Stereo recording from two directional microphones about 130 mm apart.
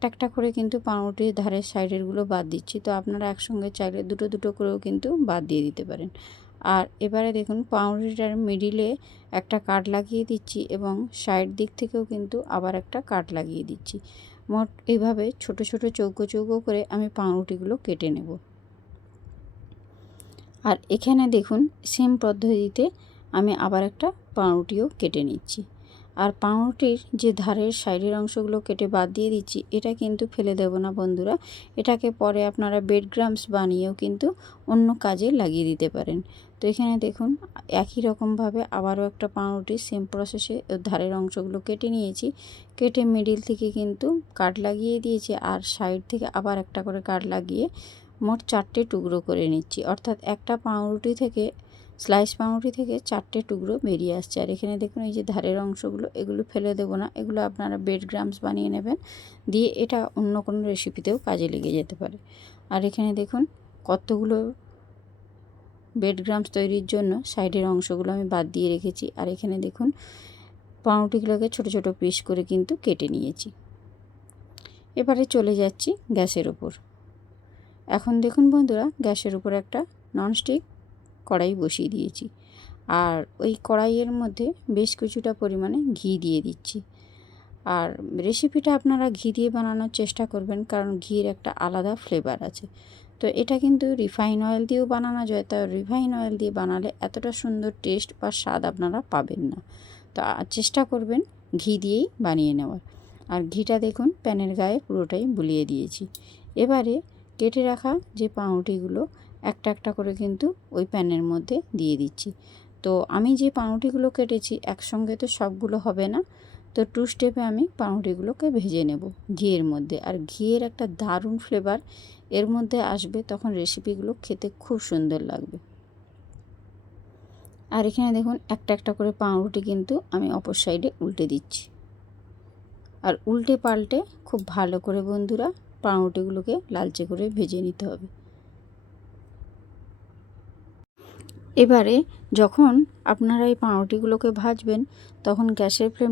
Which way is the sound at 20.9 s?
35° left (ahead or behind).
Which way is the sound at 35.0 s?
35° left (ahead or behind).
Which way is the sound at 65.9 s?
35° left (ahead or behind).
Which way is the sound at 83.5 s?
35° left (ahead or behind).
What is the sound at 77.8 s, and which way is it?
Speech, 35° left (ahead or behind).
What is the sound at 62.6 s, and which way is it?
Speech, 40° left (ahead or behind).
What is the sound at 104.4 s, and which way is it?
A woman's voice, 35° left (ahead or behind).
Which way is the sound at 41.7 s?
35° left (ahead or behind).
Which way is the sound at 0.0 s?
35° left (ahead or behind).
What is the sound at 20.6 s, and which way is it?
Speech, 40° left (ahead or behind).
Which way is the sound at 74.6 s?
40° left (ahead or behind).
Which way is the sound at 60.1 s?
25° left (ahead or behind).